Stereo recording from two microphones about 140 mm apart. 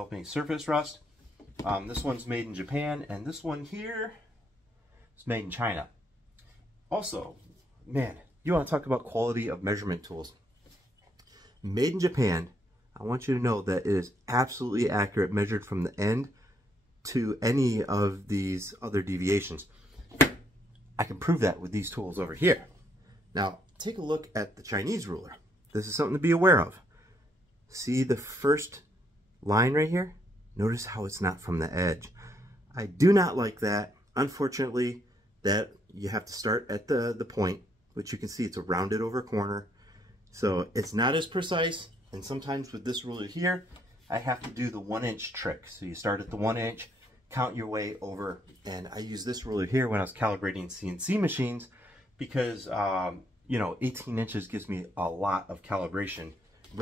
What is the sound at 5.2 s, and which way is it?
Speech, 15° right (ahead or behind).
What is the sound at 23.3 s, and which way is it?
Speech, 30° right (ahead or behind).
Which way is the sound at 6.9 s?
5° right (ahead or behind).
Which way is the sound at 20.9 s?
20° right (ahead or behind).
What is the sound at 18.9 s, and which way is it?
Speech, 20° right (ahead or behind).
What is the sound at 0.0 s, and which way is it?
Speech, 5° right (ahead or behind).